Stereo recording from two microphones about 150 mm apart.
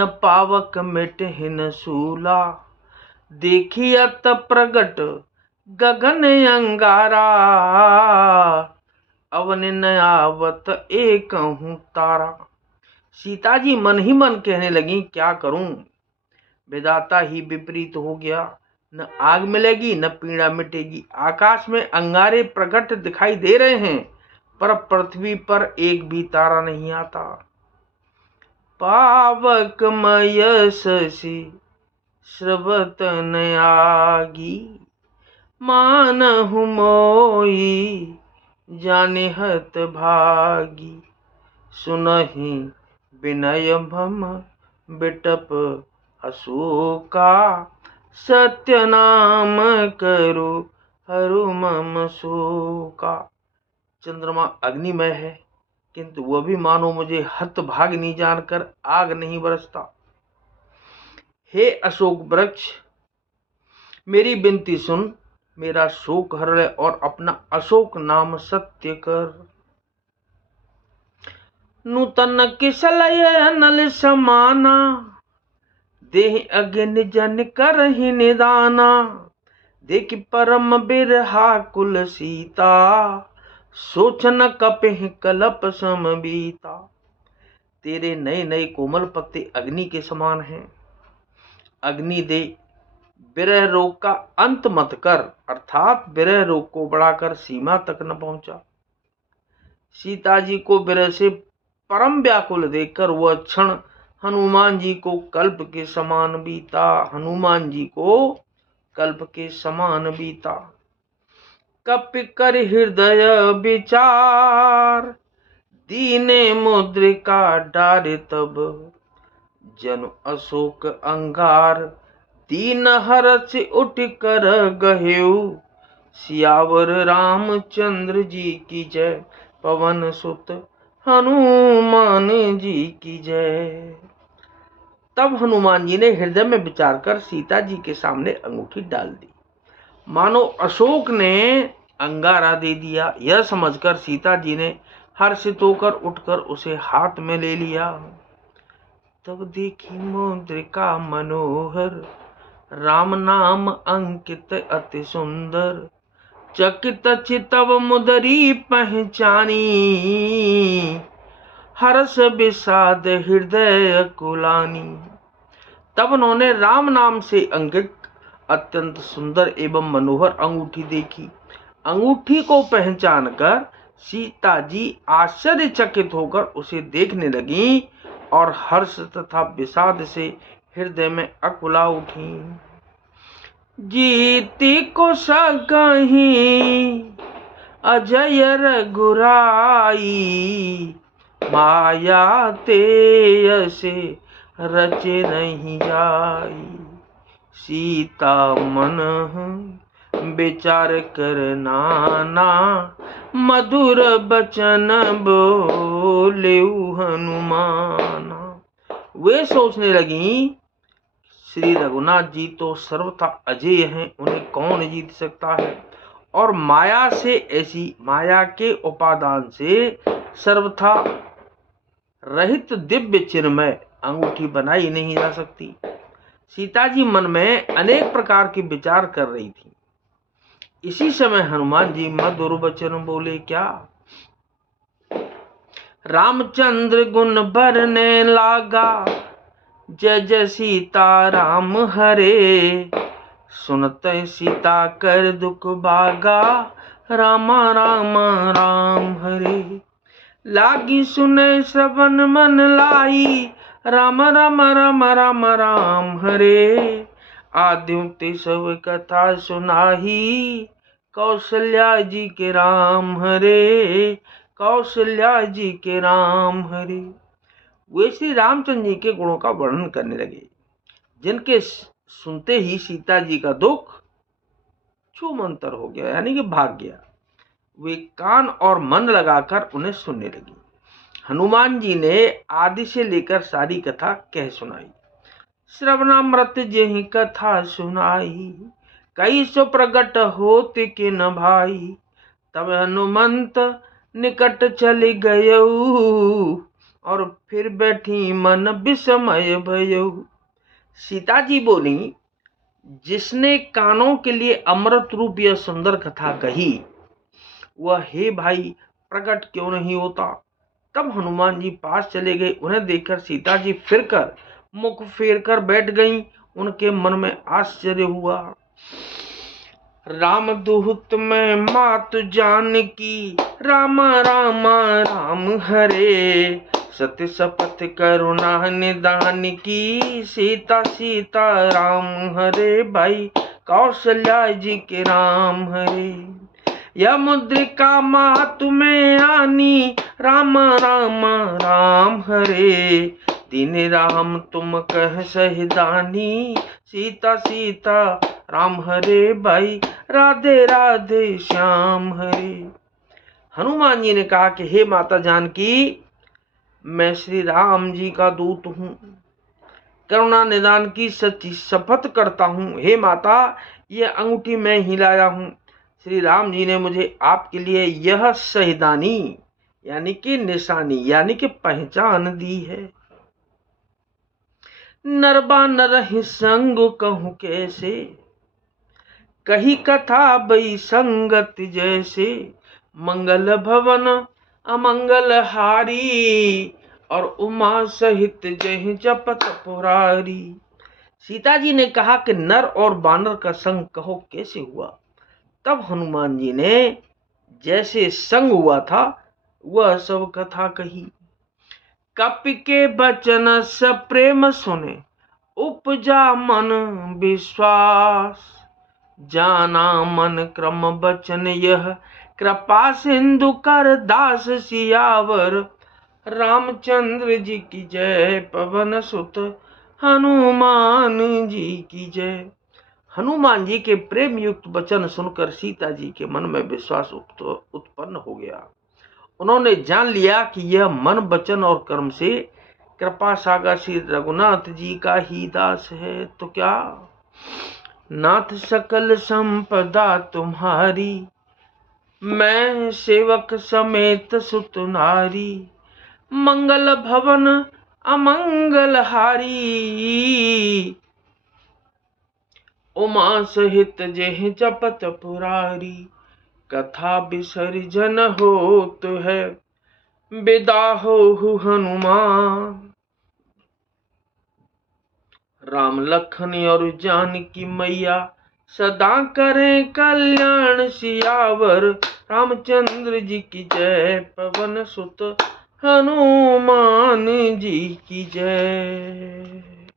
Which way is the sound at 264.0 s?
15° right (ahead or behind).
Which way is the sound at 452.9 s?
10° right (ahead or behind).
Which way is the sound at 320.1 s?
10° right (ahead or behind).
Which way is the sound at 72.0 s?
15° right (ahead or behind).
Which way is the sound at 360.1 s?
15° right (ahead or behind).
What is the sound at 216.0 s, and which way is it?
Speech, 15° right (ahead or behind).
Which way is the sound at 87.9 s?
20° right (ahead or behind).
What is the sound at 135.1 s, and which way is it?
Speech, 20° right (ahead or behind).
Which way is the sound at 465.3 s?
10° right (ahead or behind).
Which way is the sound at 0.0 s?
15° right (ahead or behind).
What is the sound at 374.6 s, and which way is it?
Speech, 20° right (ahead or behind).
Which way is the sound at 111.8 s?
20° right (ahead or behind).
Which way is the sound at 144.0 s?
15° right (ahead or behind).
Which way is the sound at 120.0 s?
20° right (ahead or behind).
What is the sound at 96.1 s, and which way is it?
Speech, 20° right (ahead or behind).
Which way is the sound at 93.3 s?
15° right (ahead or behind).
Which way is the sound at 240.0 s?
15° right (ahead or behind).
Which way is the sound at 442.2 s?
10° right (ahead or behind).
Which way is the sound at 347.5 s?
15° right (ahead or behind).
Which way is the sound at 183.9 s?
15° right (ahead or behind).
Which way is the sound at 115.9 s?
15° right (ahead or behind).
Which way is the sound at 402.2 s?
15° right (ahead or behind).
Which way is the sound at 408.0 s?
10° right (ahead or behind).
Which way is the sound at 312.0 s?
15° right (ahead or behind).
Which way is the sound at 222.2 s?
15° right (ahead or behind).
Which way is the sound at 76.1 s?
15° right (ahead or behind).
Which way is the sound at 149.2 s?
15° right (ahead or behind).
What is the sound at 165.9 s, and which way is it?
Music, 15° right (ahead or behind).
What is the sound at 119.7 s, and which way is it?
Speech, 20° right (ahead or behind).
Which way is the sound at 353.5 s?
15° right (ahead or behind).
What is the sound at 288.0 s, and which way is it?
Speech, 15° right (ahead or behind).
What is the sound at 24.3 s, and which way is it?
Speech, 15° right (ahead or behind).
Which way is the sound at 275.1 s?
15° right (ahead or behind).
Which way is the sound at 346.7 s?
15° right (ahead or behind).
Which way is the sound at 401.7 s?
15° right (ahead or behind).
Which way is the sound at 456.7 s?
10° right (ahead or behind).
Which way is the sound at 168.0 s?
15° right (ahead or behind).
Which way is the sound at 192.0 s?
15° right (ahead or behind).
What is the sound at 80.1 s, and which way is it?
Speech, 20° right (ahead or behind).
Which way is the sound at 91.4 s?
20° right (ahead or behind).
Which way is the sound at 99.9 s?
15° right (ahead or behind).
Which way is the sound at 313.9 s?
20° right (ahead or behind).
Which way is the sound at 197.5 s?
15° right (ahead or behind).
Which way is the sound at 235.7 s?
15° right (ahead or behind).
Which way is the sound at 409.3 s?
15° right (ahead or behind).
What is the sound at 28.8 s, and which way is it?
Speech, 20° right (ahead or behind).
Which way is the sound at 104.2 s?
20° right (ahead or behind).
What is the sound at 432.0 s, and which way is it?
Speech, 15° right (ahead or behind).